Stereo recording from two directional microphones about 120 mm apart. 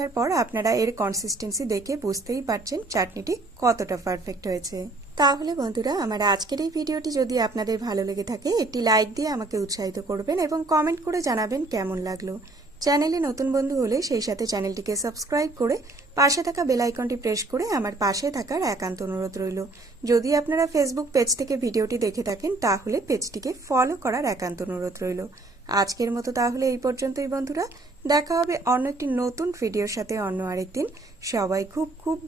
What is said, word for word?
তারপর আপনারা এর কনসিস্টেন্সি দেখে বুঝতেই পারছেন চাটনিটি কতটা পারফেক্ট হয়েছে। তাহলে বন্ধুরা, আমার আজকের এই ভিডিওটি যদি আপনাদের ভালো লেগে থাকে একটি লাইক দিয়ে আমাকে উৎসাহিত করবেন এবং কমেন্ট করে জানাবেন কেমন লাগলো। চ্যানেলে নতুন বন্ধু হলে সেই সাথে চ্যানেলটিকে সাবস্ক্রাইব করে পাশে থাকা বেল আইকনটি প্রেস করে আমার পাশে থাকার একান্ত অনুরোধ রইল। যদি আপনারা ফেসবুক পেজ থেকে ভিডিওটি দেখে থাকেন তাহলে পেজটিকে ফলো করার একান্ত অনুরোধ রইল। আজকের মতো তাহলে এই পর্যন্তই বন্ধুরা, দেখা হবে অন্য একটি নতুন ভিডিওর সাথে অন্য আরেকদিন। সবাই খুব খুব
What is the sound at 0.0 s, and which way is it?
A woman's voice, 25° right (ahead or behind).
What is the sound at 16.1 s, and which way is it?
A woman's voice, 30° right (ahead or behind).